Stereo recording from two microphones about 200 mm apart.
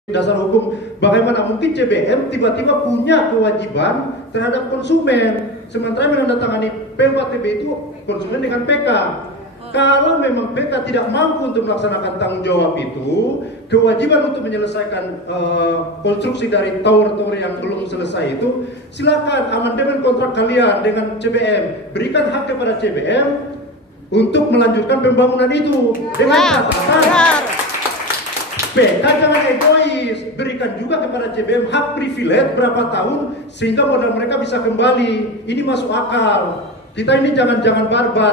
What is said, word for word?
Dasar hukum bagaimana mungkin C B M tiba-tiba punya kewajiban terhadap konsumen, sementara menandatangani P U A T B itu konsumen dengan P K. Kalau memang P K tidak mampu untuk melaksanakan tanggung jawab itu, kewajiban untuk menyelesaikan uh, konstruksi dari tower-tower yang belum selesai itu, silakan amandemen kontrak kalian dengan C B M, berikan hak kepada C B M untuk melanjutkan pembangunan itu dengan catatan P K jangan egois, berikan juga kepada C B M hak privilege berapa tahun sehingga modal mereka bisa kembali. Ini masuk akal. Kita ini jangan-jangan barbar.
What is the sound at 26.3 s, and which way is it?
Speech, 5° left (ahead or behind).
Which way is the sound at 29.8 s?
60° left (ahead or behind).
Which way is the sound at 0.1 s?
60° left (ahead or behind).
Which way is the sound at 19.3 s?
60° left (ahead or behind).